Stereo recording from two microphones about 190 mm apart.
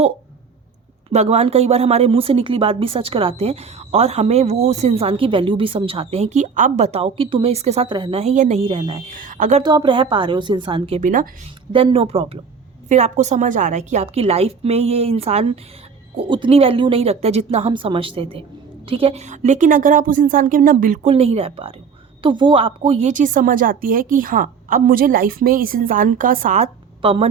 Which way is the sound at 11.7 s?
30° right (ahead or behind).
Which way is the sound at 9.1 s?
45° right (ahead or behind).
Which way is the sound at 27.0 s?
30° right (ahead or behind).